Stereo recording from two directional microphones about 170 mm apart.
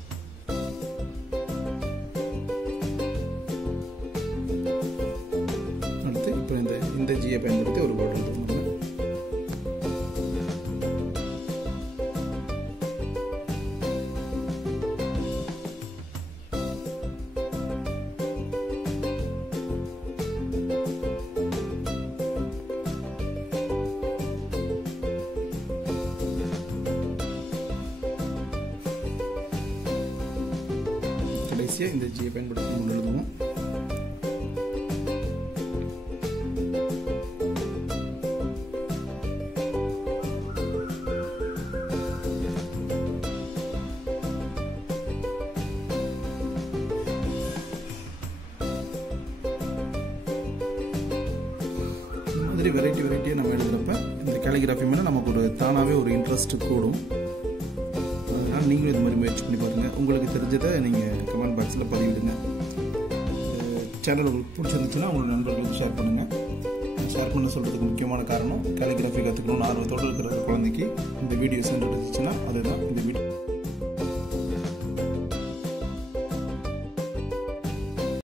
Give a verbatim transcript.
அடுத்து இப்போ இந்த இந்த ஜியை பயன்படுத்தி ஒரு கோடு எழுதுவோம். கடைசியாக இந்த ஜியை பயன்படுத்தி கொண்டு எழுதுவோம். இந்த மாதிரி வெரைட்டி வெரைட்டியாக நம்ம எழுதுறப்ப இந்த கேலிகிராஃபி மேலே நமக்கு ஒரு தானாகவே ஒரு இன்ட்ரெஸ்ட் கூடும். அதனால் நீங்களும் இது மாதிரி முயற்சி பண்ணி பாருங்கள். உங்களுக்கு தெரிஞ்சதை நீங்கள் கமெண்ட் பாக்ஸில் பதிவிடுங்க. சேனல் உங்களுக்கு பிடிச்சிருந்துச்சுன்னா உங்களோட நண்பர்களுக்கு ஷேர் பண்ணுங்கள். ஷேர் பண்ண சொல்கிறதுக்கு முக்கியமான காரணம் கேலிகிராஃபி கற்றுக்கணும்னு ஆர்வத்தோடு இருக்கிற குழந்தைக்கு இந்த வீடியோ சென்றுச்சுன்னா அதுதான் இந்த வீடியோ.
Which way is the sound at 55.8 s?
75° right (ahead or behind).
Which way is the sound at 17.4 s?
Centre (ahead or behind).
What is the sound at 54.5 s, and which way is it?
Speech, 90° right.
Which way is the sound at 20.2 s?
Centre (ahead or behind).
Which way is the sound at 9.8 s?
Centre (ahead or behind).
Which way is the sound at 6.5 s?
70° right (ahead or behind).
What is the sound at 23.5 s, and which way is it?
Music, centre (ahead or behind).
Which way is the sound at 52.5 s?
70° right (ahead or behind).